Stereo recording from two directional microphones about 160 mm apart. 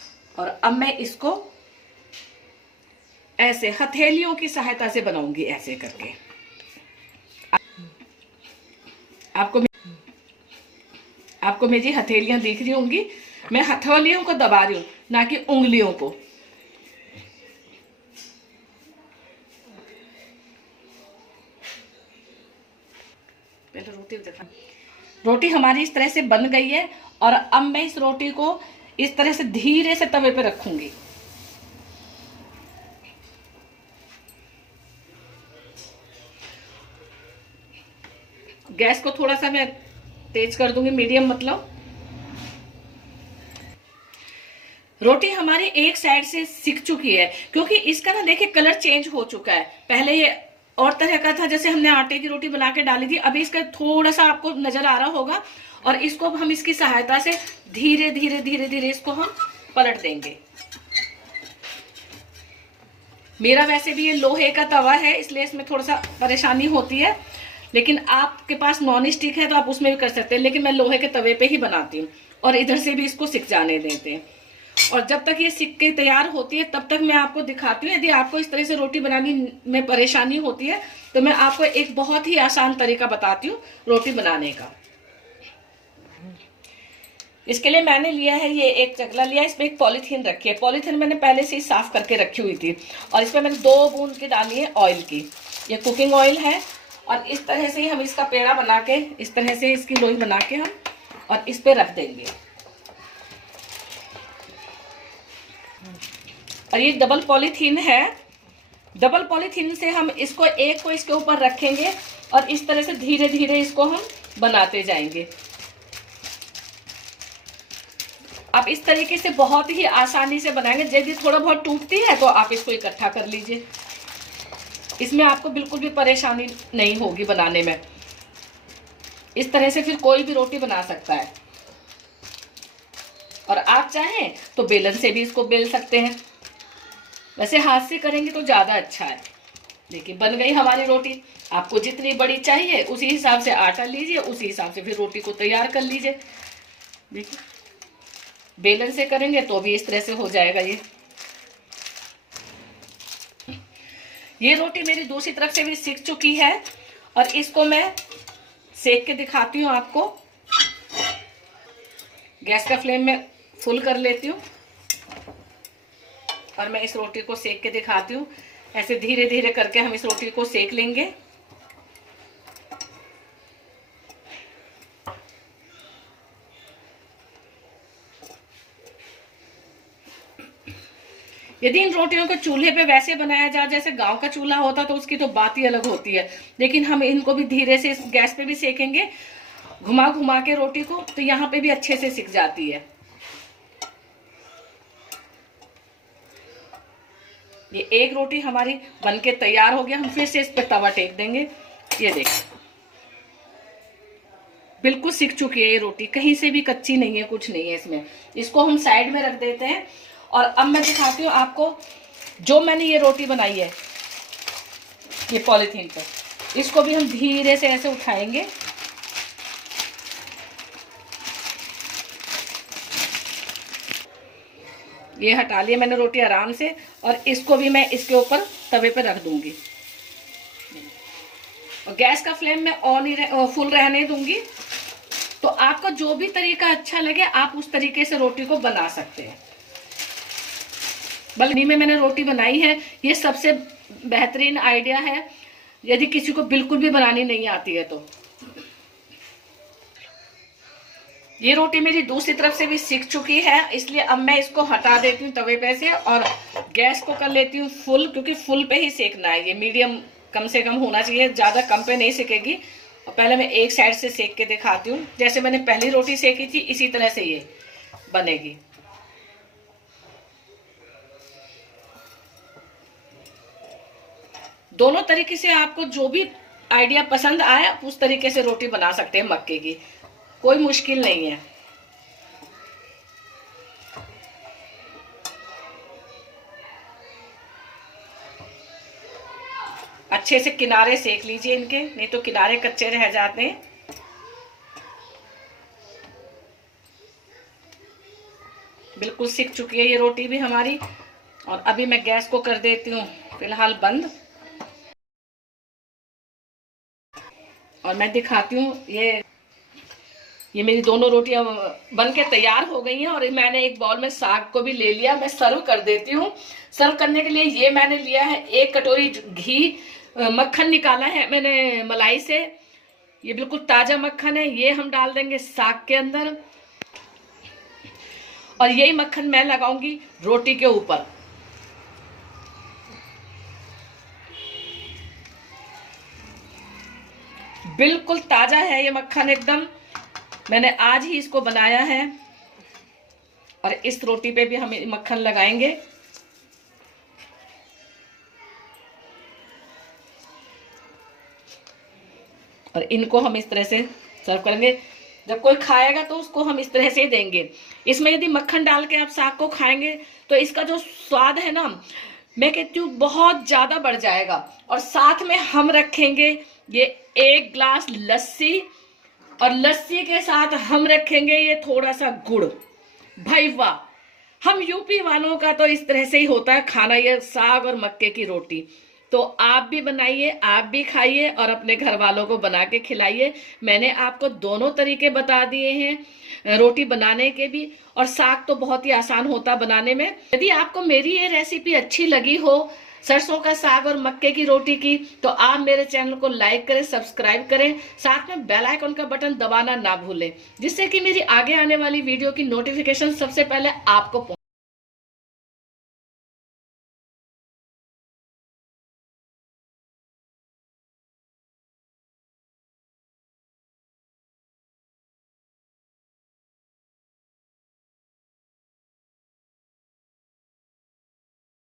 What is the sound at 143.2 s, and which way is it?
Speech, 50° right (ahead or behind).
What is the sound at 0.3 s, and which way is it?
A woman's voice, 10° right (ahead or behind).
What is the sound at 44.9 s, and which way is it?
A woman's voice, 50° right (ahead or behind).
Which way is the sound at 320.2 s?
40° right (ahead or behind).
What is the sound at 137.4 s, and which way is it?
A woman's voice, 50° right (ahead or behind).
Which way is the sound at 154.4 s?
50° right (ahead or behind).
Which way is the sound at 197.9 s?
60° right (ahead or behind).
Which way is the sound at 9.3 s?
50° right (ahead or behind).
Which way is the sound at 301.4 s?
55° right (ahead or behind).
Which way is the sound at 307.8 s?
50° right (ahead or behind).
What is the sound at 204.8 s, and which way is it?
A woman's voice, 60° right (ahead or behind).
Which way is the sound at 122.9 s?
50° right (ahead or behind).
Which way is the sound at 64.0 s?
60° right (ahead or behind).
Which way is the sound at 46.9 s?
55° right (ahead or behind).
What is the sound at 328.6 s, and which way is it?
A woman's voice, 45° right (ahead or behind).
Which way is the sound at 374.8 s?
40° right (ahead or behind).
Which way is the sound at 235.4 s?
60° right (ahead or behind).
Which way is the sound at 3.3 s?
50° right (ahead or behind).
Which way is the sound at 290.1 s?
65° right (ahead or behind).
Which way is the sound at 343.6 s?
45° right (ahead or behind).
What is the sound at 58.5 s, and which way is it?
A woman's voice, 60° right (ahead or behind).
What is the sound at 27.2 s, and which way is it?
Speech, 35° right (ahead or behind).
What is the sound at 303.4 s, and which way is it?
Speech, 50° right (ahead or behind).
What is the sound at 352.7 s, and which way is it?
A woman's voice, 45° right (ahead or behind).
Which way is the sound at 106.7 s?
45° right (ahead or behind).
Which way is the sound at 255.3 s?
55° right (ahead or behind).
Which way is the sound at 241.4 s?
55° right (ahead or behind).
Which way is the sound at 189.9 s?
55° right (ahead or behind).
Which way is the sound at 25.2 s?
50° right (ahead or behind).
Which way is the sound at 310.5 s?
40° right (ahead or behind).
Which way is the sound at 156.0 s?
55° right (ahead or behind).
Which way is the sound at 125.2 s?
50° right (ahead or behind).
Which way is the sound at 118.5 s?
50° right (ahead or behind).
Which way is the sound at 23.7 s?
65° right (ahead or behind).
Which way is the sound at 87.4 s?
40° right (ahead or behind).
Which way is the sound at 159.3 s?
55° right (ahead or behind).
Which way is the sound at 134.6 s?
50° right (ahead or behind).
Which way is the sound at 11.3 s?
50° right (ahead or behind).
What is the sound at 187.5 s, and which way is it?
A woman's voice, 55° right (ahead or behind).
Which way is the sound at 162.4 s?
55° right (ahead or behind).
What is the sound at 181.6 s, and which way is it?
A woman's voice, 55° right (ahead or behind).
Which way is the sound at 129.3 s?
55° right (ahead or behind).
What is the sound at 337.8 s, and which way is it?
A woman's voice, 40° right (ahead or behind).